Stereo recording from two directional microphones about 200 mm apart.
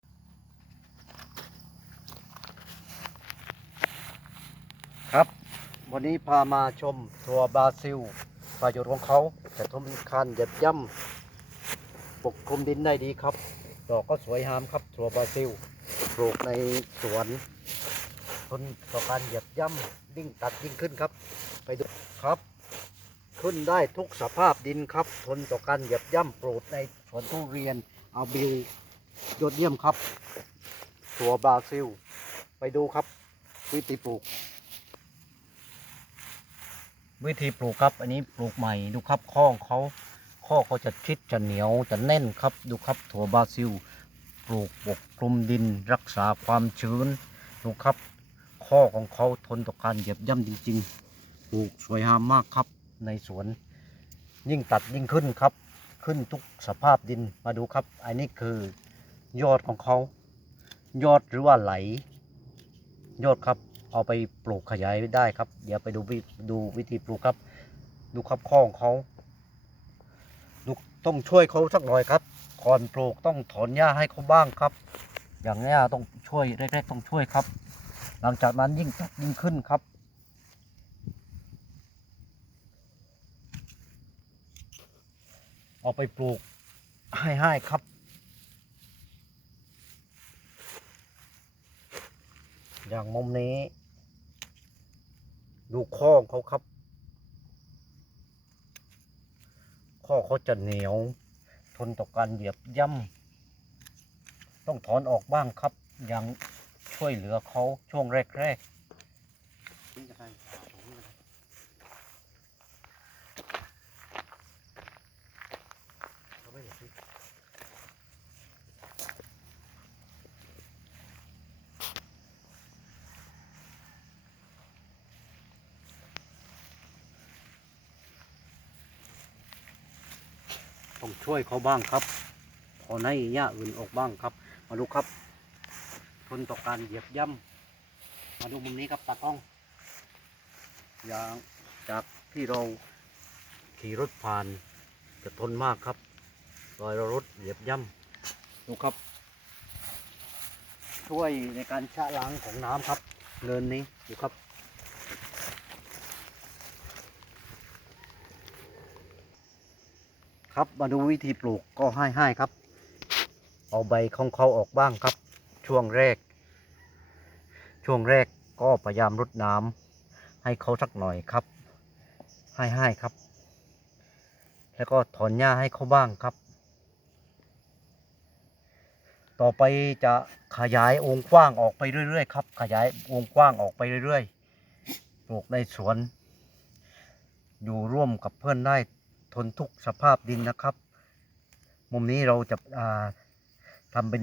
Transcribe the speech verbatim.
ครับวันนี้พามาชมถั่วบราซิลประโยชน์ของเขาจะทำคันหยับย่ำปกคลุมดินได้ดีครับดอกก็สวยงามครับถั่วบราซิลปลูกในสวนทนต่อการหยับย่ำยิ่งตัดยิ่งขึ้นครับไปดูครับขึ้นได้ทุกสภาพดินครับทนต่อการหยับย่ำปลูกในสวนทุเรียนเอาบิวยอดเยี่ยมครับถั่วบราซิลไปดูครับวิธีปลูกวิธีปลูกครับอันนี้ปลูกใหม่ดูครับข้อเขาข้อเขาจะชิดจะเหนียวจะแน่นครับดูครับถั่วบราซิลปลูกปกคลุมดินรักษาความชื้นดูครับข้อของเขาทนต่อการเหยียบย่ำจริงๆปลูกสวยงามมากครับในสวนยิ่งตัดยิ่งขึ้นครับขึ้นทุกสภาพดินมาดูครับอันนี้คือยอดของเขายอดหรือว่าไหลยอดครับเอาไปปลูกขยายได้ครับเดี๋ยวไปดูดูวิธีปลูกครับดูครับข้อของเขาดูต้องช่วยเขาสักหน่อยครับก่อนปลูกต้องถอนหญ้าให้เขาบ้างครับอย่างนี้ต้องช่วยแรกๆต้องช่วยครับหลังจากนั้นยิ่งตัดยิ่งขึ้นครับเอาไปปลูกให้ให้ครับอย่างมุมนี้ดูข้อเขาครับข้อเขาจะเหนียวทนต่อการเหยียบย่ำต้องถอนออกบ้างครับอย่างช่วยเหลือเขาช่วงแรกต้องช่วยเขาบ้างครับถอนให้หญ้าอื่นออกบ้างครับมาดูครับทนต่อการเหยียบย่ำมาดูมุมนี้ครับตากล้องอย่างจากที่เราขี่รถผ่านจะทนมากครับรอยรถเหยียบย่ำดูครับช่วยในการชะล้างของน้ำครับเนินนี้ดูครับครับมาดูวิธีปลูกก็ให้ให้ครับเอาใบของเขาออกบ้างครับช่วงแรกช่วงแรกก็พยายามรดน้ำให้เขาสักหน่อยครับให้ให้ครับแล้วก็ถอนหญ้าให้เขาบ้างครับต่อไปจะขยายวงกว้างออกไปเรื่อยๆครับขยายวงกว้างออกไปเรื่อยๆปลูกในสวนอยู่ร่วมกับเพื่อนได้ทนทุกสภาพดินนะครับมุมนี้เราจะทำเป็น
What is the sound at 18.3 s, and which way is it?
Speech, 5° right (ahead or behind).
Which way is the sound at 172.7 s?
20° left (ahead or behind).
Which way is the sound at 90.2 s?
10° right (ahead or behind).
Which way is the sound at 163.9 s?
15° left (ahead or behind).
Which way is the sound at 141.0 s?
Centre (ahead or behind).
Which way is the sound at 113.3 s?
5° right (ahead or behind).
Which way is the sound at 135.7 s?
Centre (ahead or behind).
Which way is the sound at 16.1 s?
10° left (ahead or behind).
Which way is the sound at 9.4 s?
20° left (ahead or behind).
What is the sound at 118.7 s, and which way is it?
Walk, 15° right (ahead or behind).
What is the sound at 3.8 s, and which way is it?
Walk, centre (ahead or behind).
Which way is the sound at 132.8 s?
15° right (ahead or behind).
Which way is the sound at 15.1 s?
35° left (ahead or behind).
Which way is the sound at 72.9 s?
Centre (ahead or behind).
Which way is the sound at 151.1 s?
5° right (ahead or behind).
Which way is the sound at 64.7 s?
15° right (ahead or behind).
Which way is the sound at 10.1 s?
5° right (ahead or behind).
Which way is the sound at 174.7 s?
10° left (ahead or behind).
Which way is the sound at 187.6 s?
5° right (ahead or behind).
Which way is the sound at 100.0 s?
15° right (ahead or behind).